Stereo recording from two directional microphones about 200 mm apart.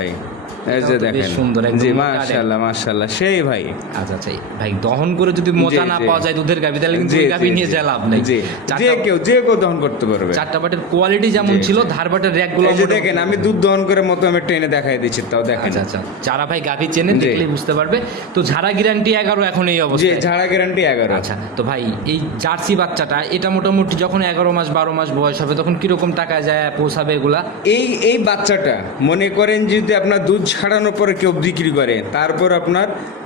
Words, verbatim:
এই যে দেখেন সুন্দর একদম মাশাআল্লাহ মাশাআল্লাহ সেই ভাই। আচ্ছা আচ্ছা ভাই দহন করে যদি মজা না পাওয়া যায় দুধের গাভী তাহলে কিন্তু এই গাভী নিয়ে যা লাভ নাই। যে কেউ যে কেউ দহন করতে পারবে। চারটা বাটের কোয়ালিটি যেমন ছিল ধার বাটের র‍্যাকগুলো এই যে দেখেন আমি দুধ দহন করে মতো আমি টেনে দেখাই দিচ্ছি তাও দেখেন। আচ্ছা আচ্ছা যারা ভাই গাভী চেনেন দেখলে বুঝতে পারবে। তো ঝাড়া গ্যারান্টি এগারো এখন এই অবস্থা। জি ঝাড়া গ্যারান্টি এগারো। আচ্ছা তো ভাই এই জার্সি বাচ্চাটা এটা মোটামুটি যখন এগারো মাস বারো মাস বয়স হবে তখন কি রকম টাকা যায় পৌঁছাবে এগুলা? এই এই বাচ্চাটা মনে করেন যদি আপনার দুধ ছাড়ানোর পরে কেউ বিক্রি করে তারপর আপনার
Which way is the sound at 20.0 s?
60° left (ahead or behind).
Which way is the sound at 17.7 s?
50° right (ahead or behind).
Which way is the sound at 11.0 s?
55° right (ahead or behind).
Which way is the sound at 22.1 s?
50° right (ahead or behind).